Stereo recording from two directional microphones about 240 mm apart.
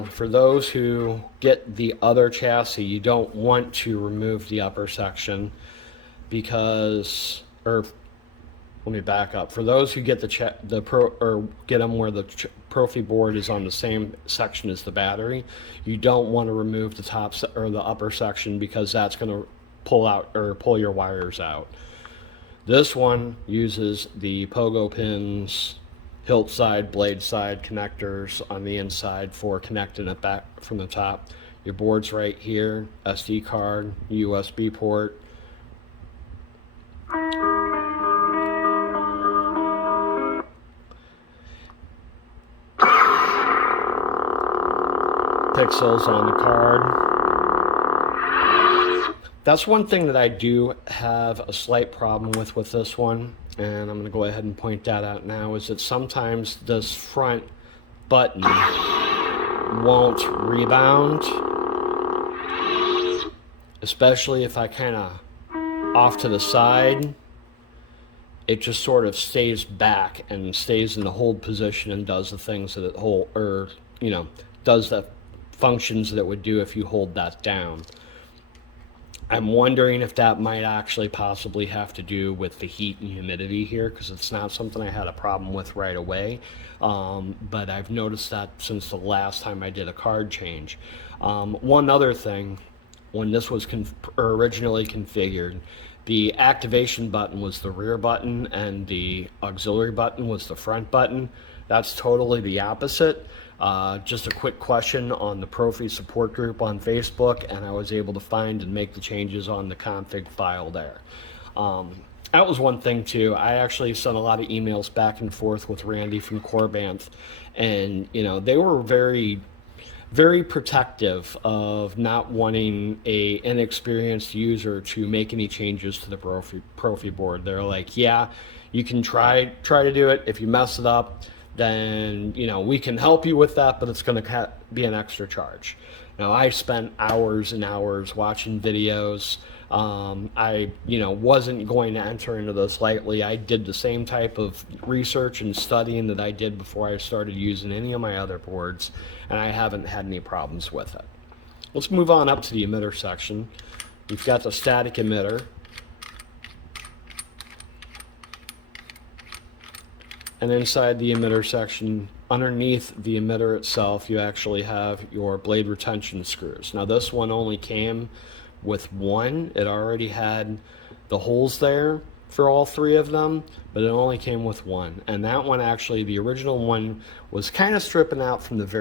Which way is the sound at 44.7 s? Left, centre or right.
Centre.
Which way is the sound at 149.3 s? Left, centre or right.
Left.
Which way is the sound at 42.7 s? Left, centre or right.
Centre.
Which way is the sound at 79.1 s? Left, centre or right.
Left.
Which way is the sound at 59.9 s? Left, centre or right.
Left.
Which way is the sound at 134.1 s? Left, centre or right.
Centre.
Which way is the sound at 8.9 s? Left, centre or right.
Centre.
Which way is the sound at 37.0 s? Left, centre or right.
Centre.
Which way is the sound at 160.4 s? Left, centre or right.
Left.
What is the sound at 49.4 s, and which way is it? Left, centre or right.
Speech, left.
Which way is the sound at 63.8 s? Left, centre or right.
Left.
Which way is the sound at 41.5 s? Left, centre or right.
Left.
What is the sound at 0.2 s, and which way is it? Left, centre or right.
Speech, centre.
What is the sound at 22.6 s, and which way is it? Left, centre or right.
Speech, left.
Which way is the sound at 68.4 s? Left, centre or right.
Left.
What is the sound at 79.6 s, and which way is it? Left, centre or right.
Speech, left.